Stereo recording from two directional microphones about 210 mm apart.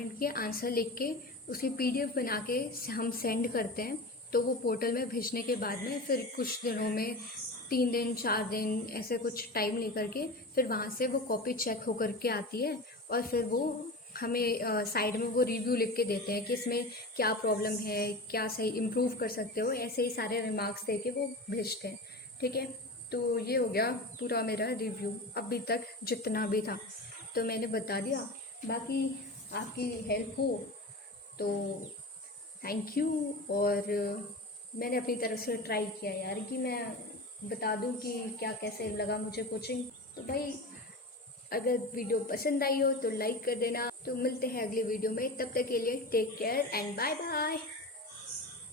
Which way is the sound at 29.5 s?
50° left (ahead or behind).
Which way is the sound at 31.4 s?
45° left (ahead or behind).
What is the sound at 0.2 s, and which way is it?
A woman's voice, 45° left (ahead or behind).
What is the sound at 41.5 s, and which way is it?
A woman's voice, 45° left (ahead or behind).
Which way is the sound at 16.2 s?
45° left (ahead or behind).